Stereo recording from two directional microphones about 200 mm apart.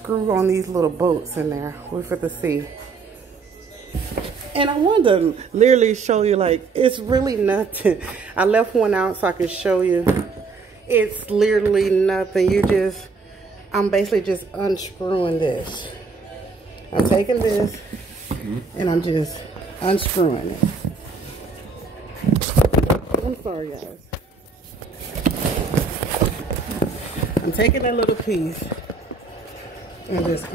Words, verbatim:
screw on these little boats in there. We're for the sea. And I wanted to literally show you, like, it's really nothing. I left one out so I could show you. It's literally nothing. You just, I'm basically just unscrewing this. I'm taking this mm-hmm. and I'm just unscrewing it. I'm sorry, guys. I'm taking that little piece and just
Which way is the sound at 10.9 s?
10° right (ahead or behind).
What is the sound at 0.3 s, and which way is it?
A woman's voice, 15° right (ahead or behind).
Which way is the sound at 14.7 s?
25° left (ahead or behind).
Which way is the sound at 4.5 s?
25° right (ahead or behind).